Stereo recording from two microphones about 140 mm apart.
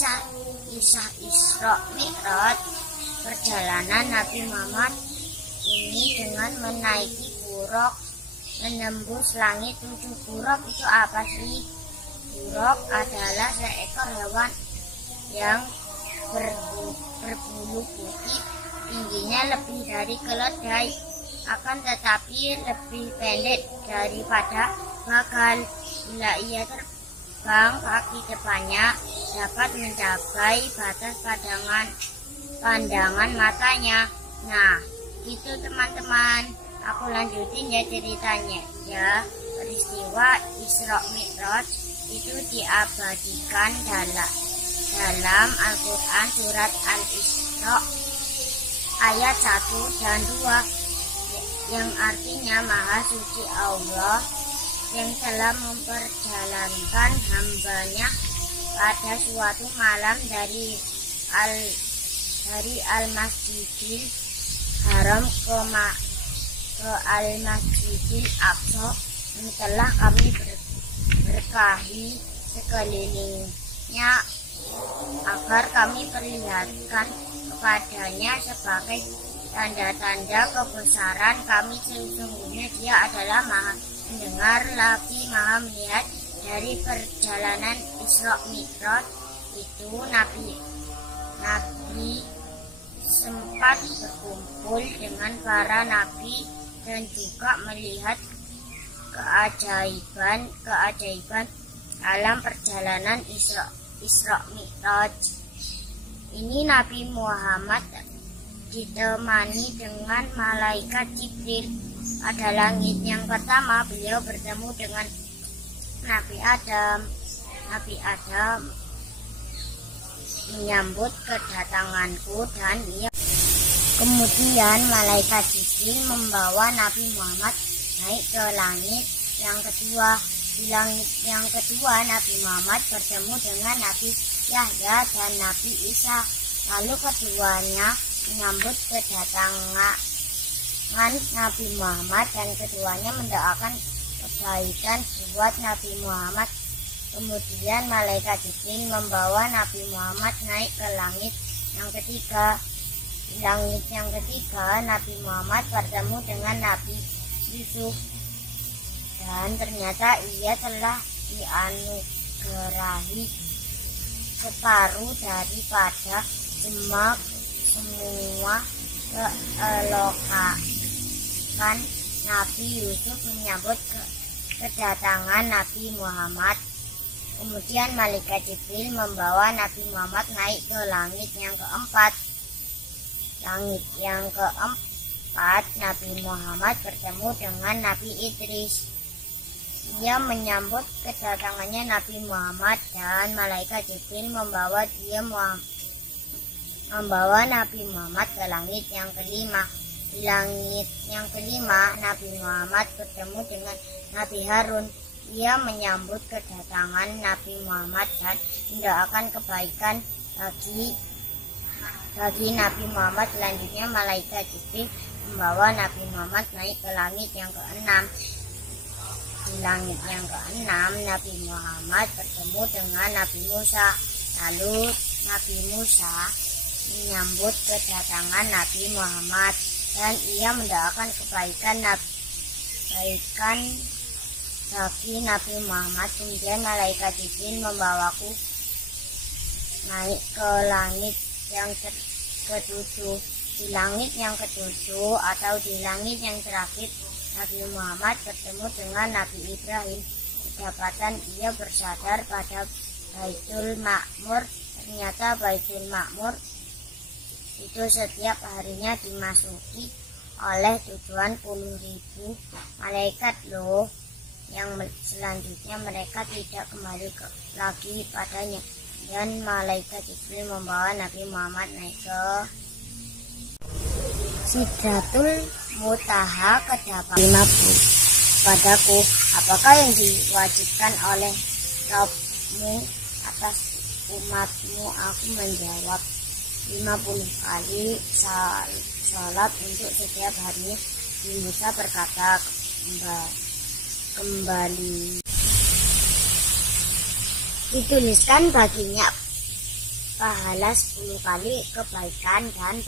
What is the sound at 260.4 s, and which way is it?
Speech, 20° left (ahead or behind).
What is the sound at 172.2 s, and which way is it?
Speech, 20° left (ahead or behind).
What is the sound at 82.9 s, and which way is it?
A woman's voice, 10° left (ahead or behind).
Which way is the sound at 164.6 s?
25° left (ahead or behind).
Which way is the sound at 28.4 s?
5° left (ahead or behind).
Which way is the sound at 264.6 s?
15° left (ahead or behind).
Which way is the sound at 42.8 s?
Centre (ahead or behind).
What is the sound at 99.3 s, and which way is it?
A child's voice, 10° left (ahead or behind).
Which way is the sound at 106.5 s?
15° left (ahead or behind).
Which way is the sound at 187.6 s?
10° left (ahead or behind).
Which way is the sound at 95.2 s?
10° left (ahead or behind).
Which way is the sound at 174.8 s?
20° left (ahead or behind).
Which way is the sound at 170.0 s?
25° left (ahead or behind).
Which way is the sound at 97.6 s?
5° left (ahead or behind).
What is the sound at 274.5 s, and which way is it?
Speech, 15° left (ahead or behind).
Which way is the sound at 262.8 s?
15° left (ahead or behind).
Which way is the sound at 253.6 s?
15° left (ahead or behind).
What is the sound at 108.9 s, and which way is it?
A child's voice, 15° left (ahead or behind).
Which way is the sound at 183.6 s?
15° left (ahead or behind).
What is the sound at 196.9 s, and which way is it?
A woman's voice, 15° left (ahead or behind).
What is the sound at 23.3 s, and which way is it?
A woman's voice, 10° left (ahead or behind).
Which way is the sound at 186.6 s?
20° left (ahead or behind).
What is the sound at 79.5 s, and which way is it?
A woman's voice, 10° left (ahead or behind).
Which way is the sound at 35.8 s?
5° left (ahead or behind).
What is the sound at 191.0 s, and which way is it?
A woman's voice, 15° left (ahead or behind).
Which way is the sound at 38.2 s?
5° left (ahead or behind).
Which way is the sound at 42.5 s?
10° left (ahead or behind).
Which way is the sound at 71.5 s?
10° left (ahead or behind).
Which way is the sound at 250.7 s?
15° left (ahead or behind).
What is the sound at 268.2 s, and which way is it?
Speech, 15° left (ahead or behind).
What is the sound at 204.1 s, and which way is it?
A woman's voice, 20° left (ahead or behind).